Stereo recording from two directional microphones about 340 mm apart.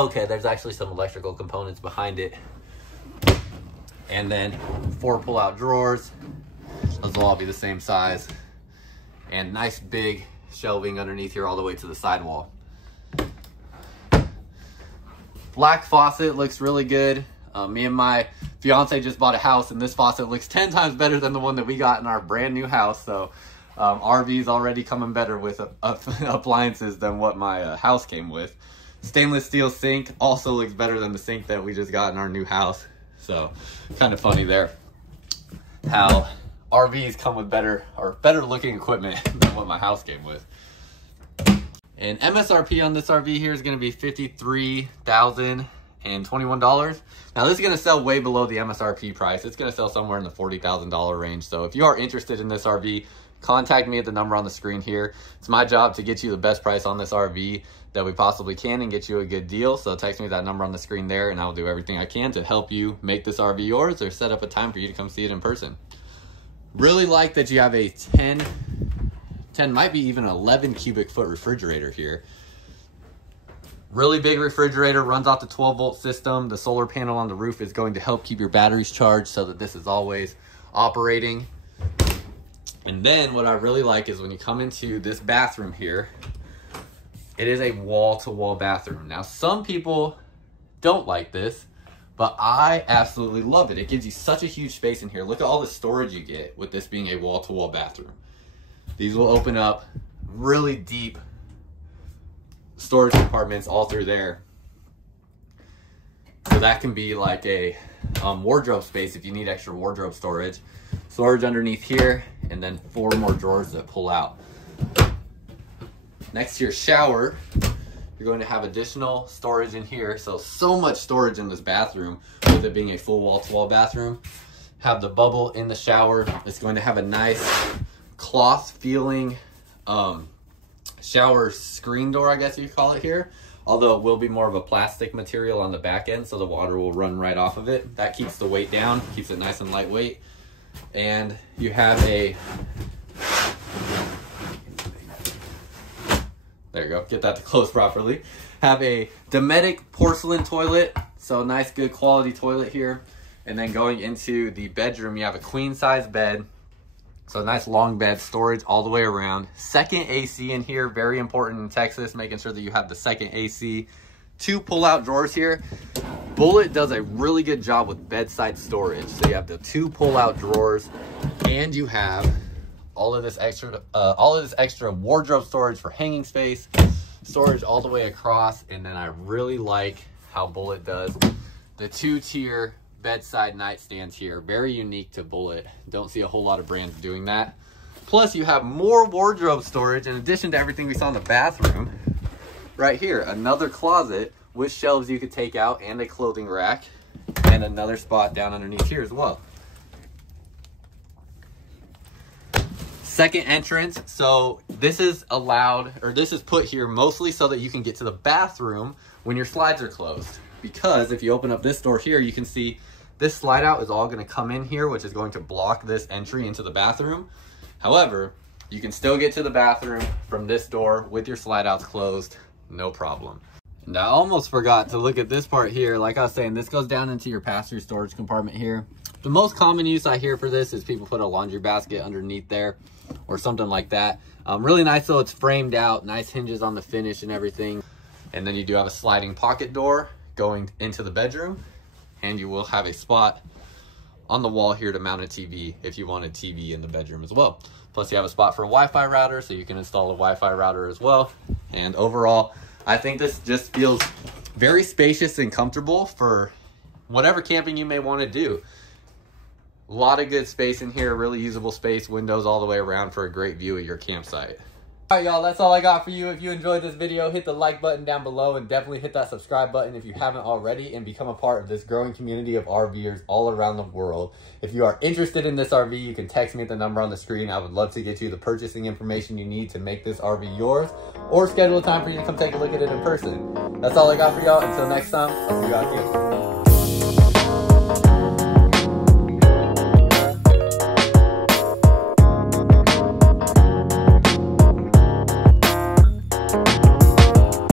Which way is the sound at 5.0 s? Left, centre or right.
Centre.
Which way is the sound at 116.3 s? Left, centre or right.
Centre.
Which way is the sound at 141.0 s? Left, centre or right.
Centre.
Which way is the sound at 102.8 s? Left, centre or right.
Centre.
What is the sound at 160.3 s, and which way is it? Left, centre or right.
A man's voice, centre.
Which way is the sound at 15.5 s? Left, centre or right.
Centre.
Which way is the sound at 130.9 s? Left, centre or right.
Centre.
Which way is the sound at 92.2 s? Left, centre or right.
Centre.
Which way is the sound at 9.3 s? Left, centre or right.
Centre.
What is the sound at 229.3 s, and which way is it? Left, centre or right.
Speech, centre.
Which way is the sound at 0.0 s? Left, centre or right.
Centre.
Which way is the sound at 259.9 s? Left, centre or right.
Centre.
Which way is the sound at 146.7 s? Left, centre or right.
Centre.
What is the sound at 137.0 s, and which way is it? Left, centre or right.
Speech, right.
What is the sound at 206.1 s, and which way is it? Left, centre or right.
Speech, centre.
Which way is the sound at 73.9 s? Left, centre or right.
Centre.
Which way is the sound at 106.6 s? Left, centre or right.
Centre.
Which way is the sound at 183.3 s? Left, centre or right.
Centre.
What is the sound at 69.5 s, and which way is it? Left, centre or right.
A man's voice, centre.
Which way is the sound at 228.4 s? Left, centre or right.
Centre.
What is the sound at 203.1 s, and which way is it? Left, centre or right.
Speech, centre.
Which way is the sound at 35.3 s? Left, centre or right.
Centre.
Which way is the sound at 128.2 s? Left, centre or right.
Centre.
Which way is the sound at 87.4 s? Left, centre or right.
Centre.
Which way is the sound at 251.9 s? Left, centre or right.
Centre.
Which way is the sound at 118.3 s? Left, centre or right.
Centre.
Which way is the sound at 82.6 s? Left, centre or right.
Centre.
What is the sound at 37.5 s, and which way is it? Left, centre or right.
Speech, centre.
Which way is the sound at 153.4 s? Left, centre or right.
Centre.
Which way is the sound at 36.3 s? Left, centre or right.
Centre.